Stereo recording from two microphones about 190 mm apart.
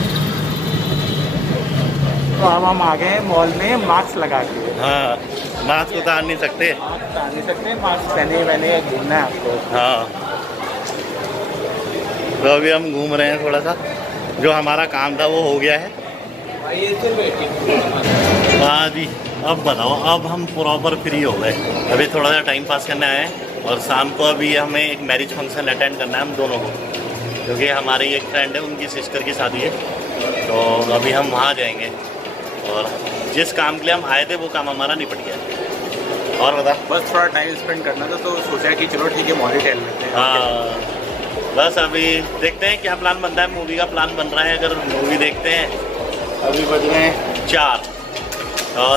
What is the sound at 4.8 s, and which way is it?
A man's voice, centre (ahead or behind).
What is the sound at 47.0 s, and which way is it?
Speech, 5° left (ahead or behind).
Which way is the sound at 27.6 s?
5° left (ahead or behind).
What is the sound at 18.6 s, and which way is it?
Speech, centre (ahead or behind).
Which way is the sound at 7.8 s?
20° right (ahead or behind).